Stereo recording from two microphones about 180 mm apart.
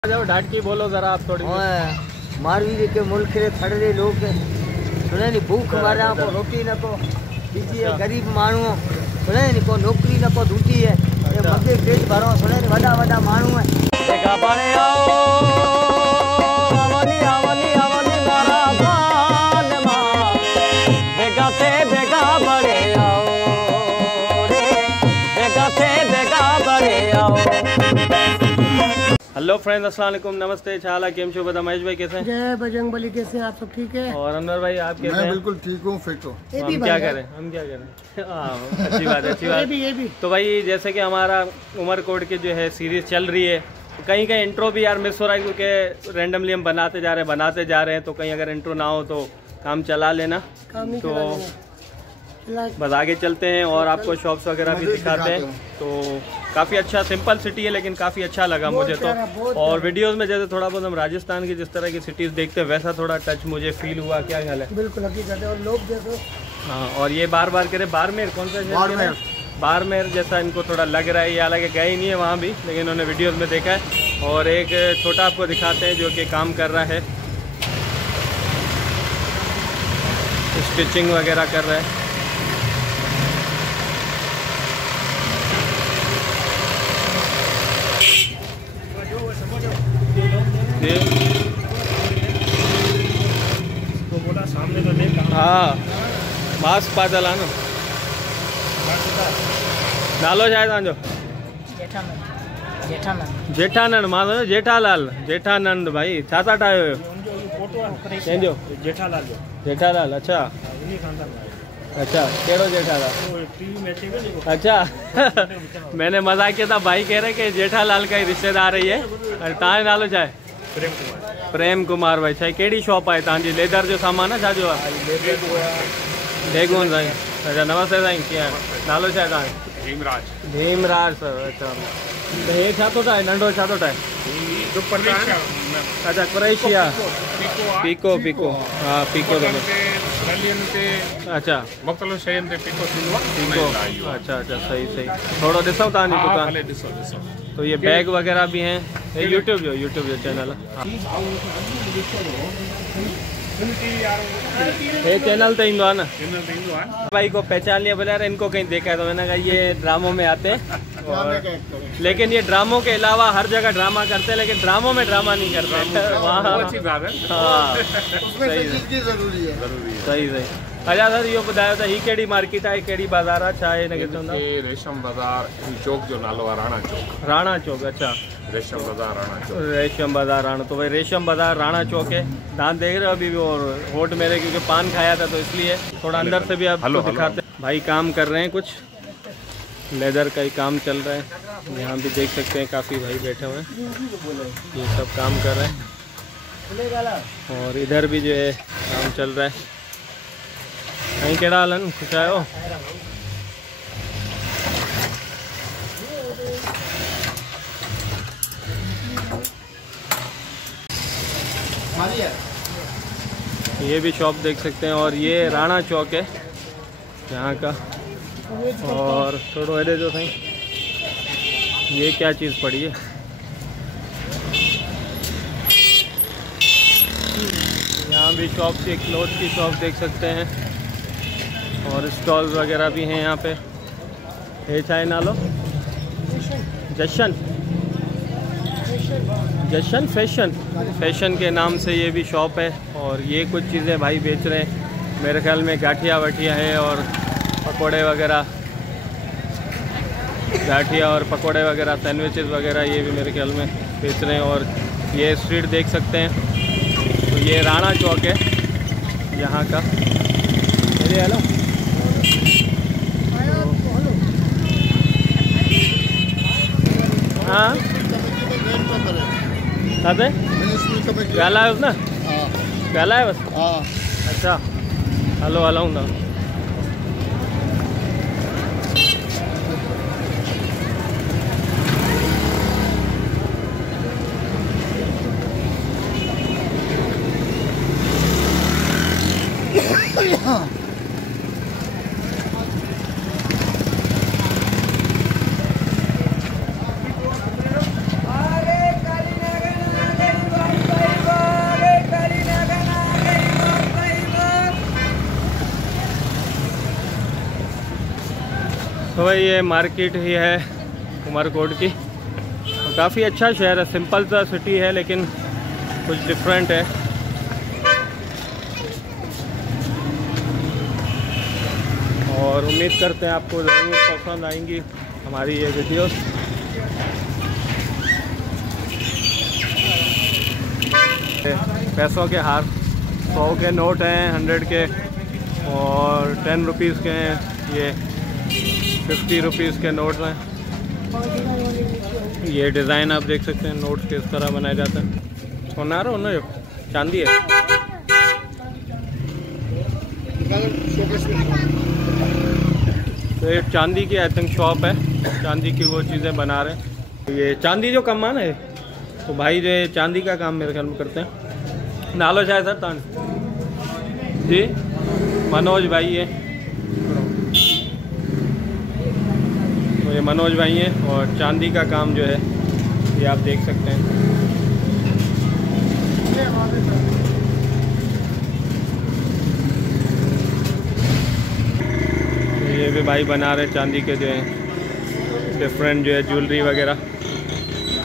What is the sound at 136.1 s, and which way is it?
Speech, 15° right (ahead or behind).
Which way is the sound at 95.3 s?
15° left (ahead or behind).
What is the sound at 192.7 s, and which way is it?
Speech, 5° right (ahead or behind).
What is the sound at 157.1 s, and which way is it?
Speech, 15° left (ahead or behind).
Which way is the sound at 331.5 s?
15° right (ahead or behind).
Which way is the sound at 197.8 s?
10° left (ahead or behind).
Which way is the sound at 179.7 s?
5° left (ahead or behind).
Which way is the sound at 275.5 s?
10° right (ahead or behind).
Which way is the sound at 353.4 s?
Centre (ahead or behind).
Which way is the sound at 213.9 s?
5° left (ahead or behind).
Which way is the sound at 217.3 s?
5° right (ahead or behind).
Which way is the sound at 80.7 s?
5° right (ahead or behind).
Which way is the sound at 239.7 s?
20° left (ahead or behind).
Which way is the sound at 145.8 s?
10° left (ahead or behind).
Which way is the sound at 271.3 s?
5° right (ahead or behind).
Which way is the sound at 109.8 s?
20° left (ahead or behind).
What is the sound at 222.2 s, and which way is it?
Speech, 10° right (ahead or behind).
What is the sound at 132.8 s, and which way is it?
Speech, 30° right (ahead or behind).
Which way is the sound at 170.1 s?
10° left (ahead or behind).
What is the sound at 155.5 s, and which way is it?
Speech, 10° right (ahead or behind).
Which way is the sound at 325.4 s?
10° right (ahead or behind).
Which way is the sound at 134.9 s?
10° right (ahead or behind).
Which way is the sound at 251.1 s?
5° right (ahead or behind).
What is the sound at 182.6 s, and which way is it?
Speech, 15° left (ahead or behind).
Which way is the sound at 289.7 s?
45° left (ahead or behind).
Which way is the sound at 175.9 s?
25° right (ahead or behind).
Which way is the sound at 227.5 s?
45° left (ahead or behind).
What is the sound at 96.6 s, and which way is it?
Speech, 5° left (ahead or behind).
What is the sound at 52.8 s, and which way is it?
Speech, 10° left (ahead or behind).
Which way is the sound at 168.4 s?
70° right (ahead or behind).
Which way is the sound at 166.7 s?
15° right (ahead or behind).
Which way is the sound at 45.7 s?
5° left (ahead or behind).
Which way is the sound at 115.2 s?
10° left (ahead or behind).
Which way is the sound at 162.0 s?
5° left (ahead or behind).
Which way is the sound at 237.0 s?
15° left (ahead or behind).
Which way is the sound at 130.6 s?
20° right (ahead or behind).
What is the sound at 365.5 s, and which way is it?
Speech, centre (ahead or behind).